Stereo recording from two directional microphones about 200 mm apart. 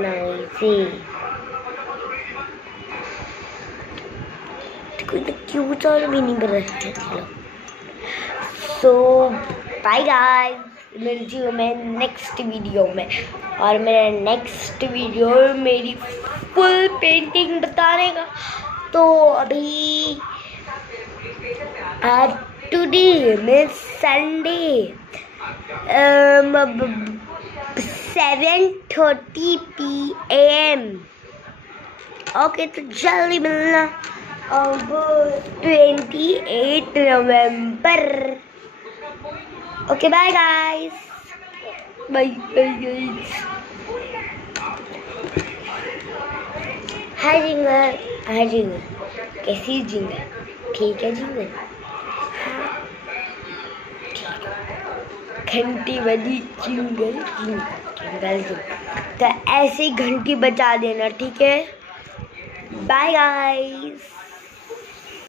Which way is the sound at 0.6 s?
45° left (ahead or behind).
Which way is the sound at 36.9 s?
10° right (ahead or behind).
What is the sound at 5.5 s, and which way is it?
A woman's voice, 10° left (ahead or behind).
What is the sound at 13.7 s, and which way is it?
A child's voice, 5° left (ahead or behind).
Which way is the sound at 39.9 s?
10° right (ahead or behind).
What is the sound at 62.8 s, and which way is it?
A woman's voice, 10° right (ahead or behind).